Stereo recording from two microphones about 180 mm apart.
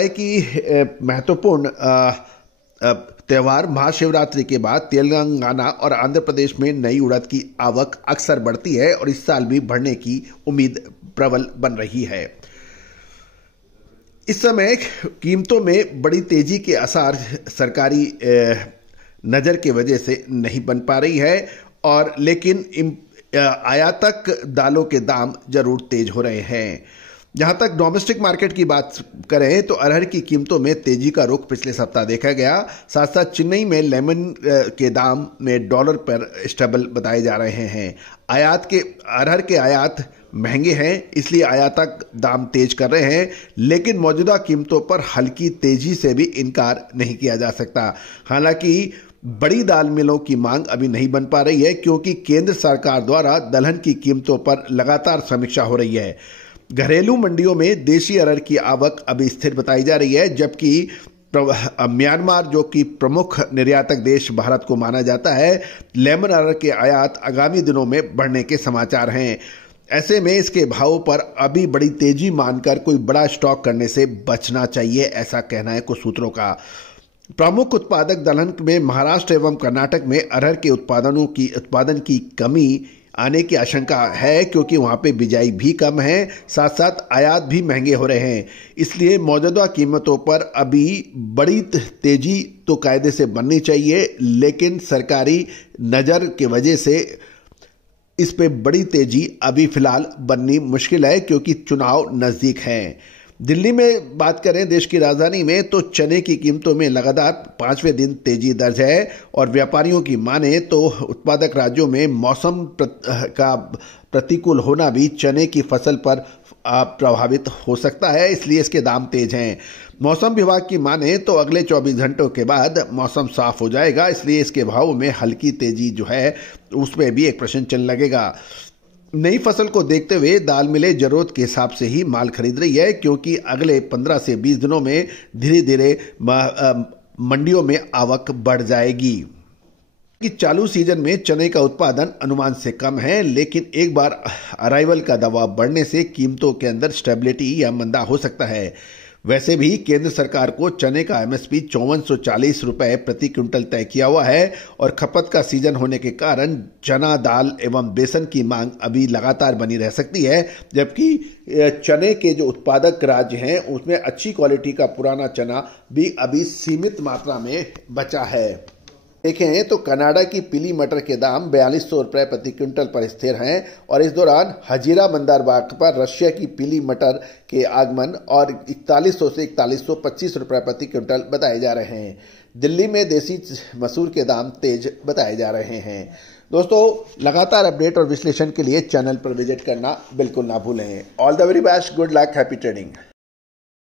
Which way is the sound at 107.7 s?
50° left (ahead or behind).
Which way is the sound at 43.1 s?
55° left (ahead or behind).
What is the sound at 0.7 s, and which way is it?
A man's voice, 35° left (ahead or behind).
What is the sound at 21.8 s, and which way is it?
A man's voice, 55° left (ahead or behind).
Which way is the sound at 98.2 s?
45° left (ahead or behind).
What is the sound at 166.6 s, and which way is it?
Speech, 20° left (ahead or behind).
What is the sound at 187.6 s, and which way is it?
A man's voice, 20° left (ahead or behind).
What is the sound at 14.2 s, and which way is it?
A man's voice, 60° left (ahead or behind).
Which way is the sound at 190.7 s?
10° left (ahead or behind).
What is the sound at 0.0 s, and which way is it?
A man's voice, 55° left (ahead or behind).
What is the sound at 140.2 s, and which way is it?
A man's voice, 50° left (ahead or behind).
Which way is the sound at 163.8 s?
30° left (ahead or behind).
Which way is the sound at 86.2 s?
50° left (ahead or behind).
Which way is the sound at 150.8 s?
45° left (ahead or behind).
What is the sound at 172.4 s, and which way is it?
A man's voice, 25° left (ahead or behind).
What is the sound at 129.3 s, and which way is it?
A man's voice, 50° left (ahead or behind).